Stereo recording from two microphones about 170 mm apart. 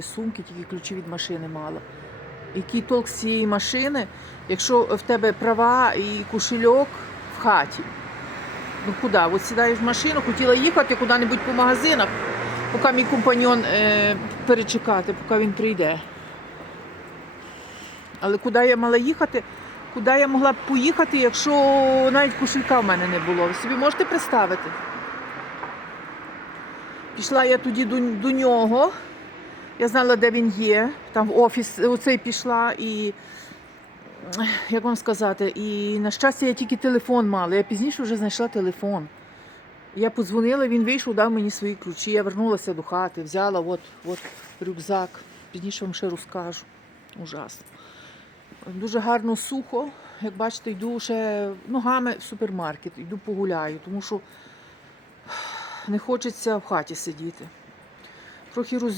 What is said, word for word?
Сумки, тільки ключі від машини мала. Який толк з цієї машини, якщо в тебе права і кошельок в хаті? Ну куди? От сідаєш в машину, хотіла їхати куди-небудь по магазинах, поки мій компаньон е, перечекати, поки він прийде. Але куди я мала їхати? Куди я могла б поїхати, якщо навіть кошелька в мене не було? Ви собі можете представити? Пішла я тоді до, до нього. Я знала, де він є, там в офіс оцей пішла і, як вам сказати, і на щастя я тільки телефон мала, я пізніше вже знайшла телефон. Я подзвонила, він вийшов, дав мені свої ключі, я вернулася до хати, взяла от, от рюкзак, пізніше вам ще розкажу, ужасно. Дуже гарно сухо, як бачите, йду ще ногами в супермаркет, йду погуляю, тому що не хочеться в хаті сидіти. Трохи роз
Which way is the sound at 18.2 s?
20° left (ahead or behind).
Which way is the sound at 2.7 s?
10° left (ahead or behind).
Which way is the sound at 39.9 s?
15° left (ahead or behind).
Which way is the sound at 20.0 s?
20° left (ahead or behind).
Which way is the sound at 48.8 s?
15° left (ahead or behind).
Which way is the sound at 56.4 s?
20° left (ahead or behind).